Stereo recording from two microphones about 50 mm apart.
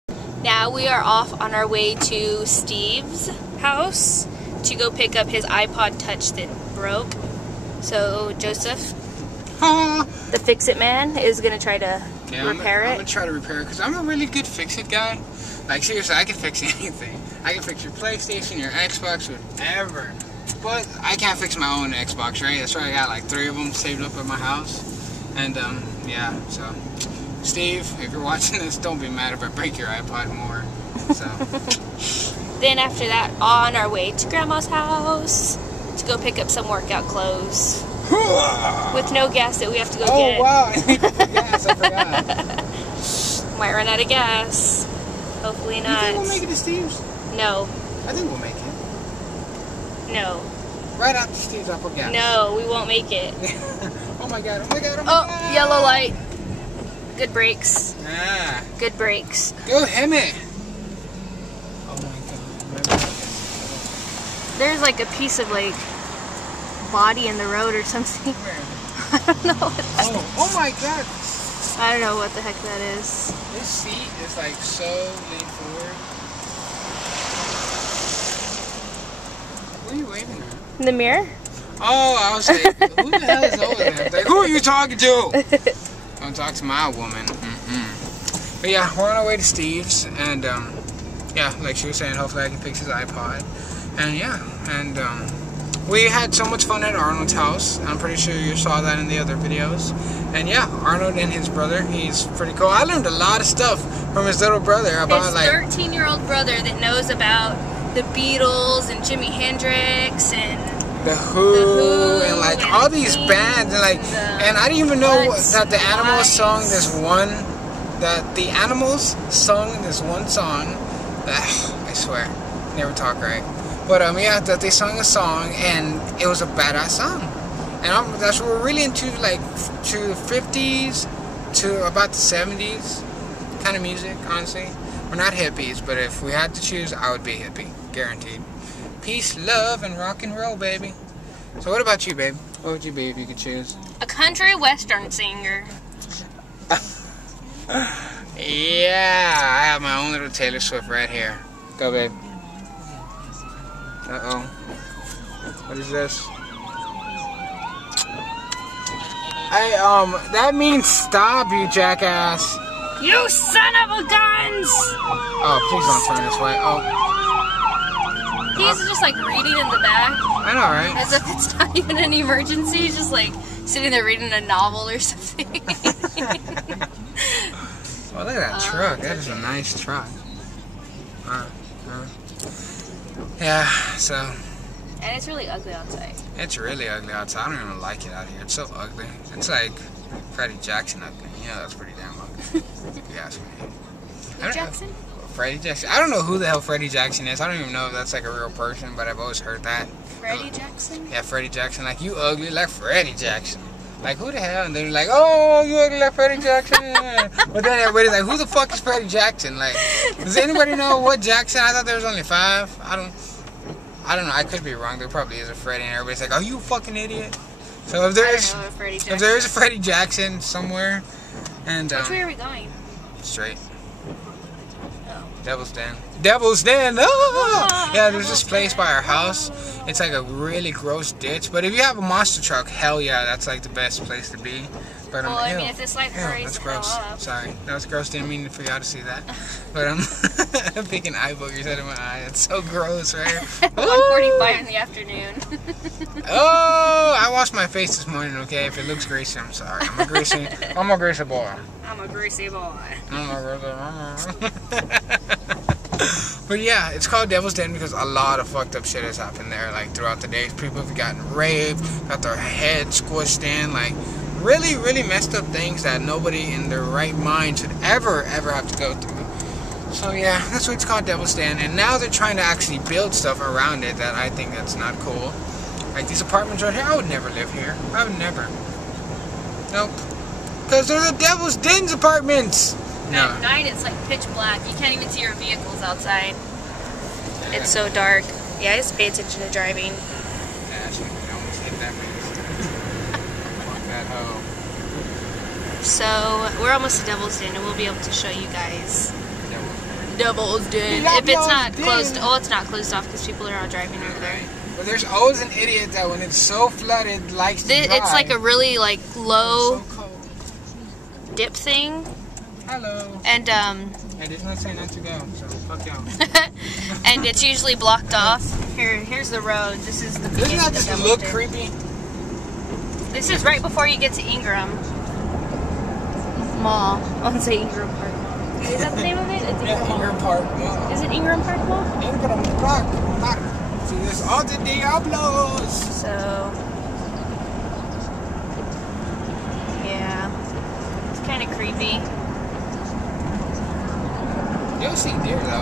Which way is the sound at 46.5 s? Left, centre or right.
Left.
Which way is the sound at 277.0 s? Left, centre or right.
Right.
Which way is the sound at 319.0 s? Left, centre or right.
Centre.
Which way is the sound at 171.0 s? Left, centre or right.
Left.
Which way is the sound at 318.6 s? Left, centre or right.
Left.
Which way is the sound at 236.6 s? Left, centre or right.
Centre.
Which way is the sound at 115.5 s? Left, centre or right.
Centre.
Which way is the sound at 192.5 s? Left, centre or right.
Right.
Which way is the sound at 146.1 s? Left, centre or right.
Left.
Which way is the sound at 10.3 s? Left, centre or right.
Right.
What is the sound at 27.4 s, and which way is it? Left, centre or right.
Speech, centre.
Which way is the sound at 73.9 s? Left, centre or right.
Right.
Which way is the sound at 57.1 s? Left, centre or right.
Centre.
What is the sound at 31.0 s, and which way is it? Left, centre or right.
Speech, right.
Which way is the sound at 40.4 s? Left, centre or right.
Left.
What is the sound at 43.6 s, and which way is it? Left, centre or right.
Speech, centre.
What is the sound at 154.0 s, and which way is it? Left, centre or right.
Speech, centre.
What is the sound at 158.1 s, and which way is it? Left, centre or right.
Vehicle, centre.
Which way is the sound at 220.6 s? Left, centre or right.
Centre.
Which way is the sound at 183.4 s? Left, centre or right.
Centre.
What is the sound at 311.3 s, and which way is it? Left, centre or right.
Speech, centre.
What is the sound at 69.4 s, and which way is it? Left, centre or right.
Speech, left.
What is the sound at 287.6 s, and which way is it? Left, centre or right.
Speech, centre.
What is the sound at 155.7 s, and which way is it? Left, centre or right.
Speech, left.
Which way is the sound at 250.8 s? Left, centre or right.
Centre.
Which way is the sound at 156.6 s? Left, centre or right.
Centre.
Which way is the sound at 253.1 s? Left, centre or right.
Centre.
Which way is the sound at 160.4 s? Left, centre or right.
Centre.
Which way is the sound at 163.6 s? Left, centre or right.
Centre.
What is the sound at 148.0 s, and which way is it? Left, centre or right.
Speech, centre.